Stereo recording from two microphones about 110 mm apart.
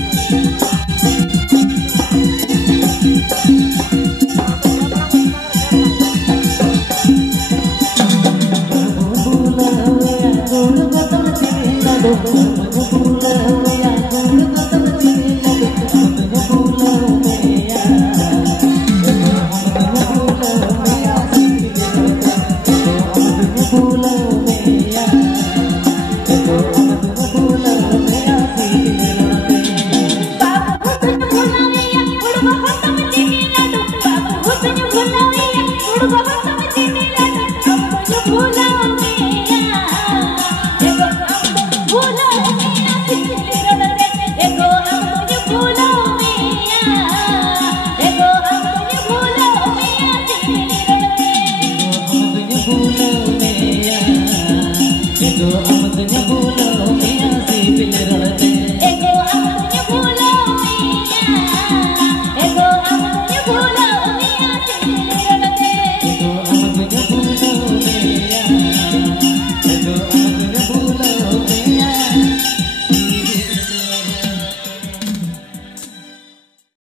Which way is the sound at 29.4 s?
15° right (ahead or behind).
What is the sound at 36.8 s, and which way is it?
Music, 15° left (ahead or behind).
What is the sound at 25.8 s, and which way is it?
Music, 30° right (ahead or behind).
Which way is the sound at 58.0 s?
15° left (ahead or behind).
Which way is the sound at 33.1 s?
15° left (ahead or behind).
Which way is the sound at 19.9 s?
30° right (ahead or behind).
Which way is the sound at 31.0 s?
30° left (ahead or behind).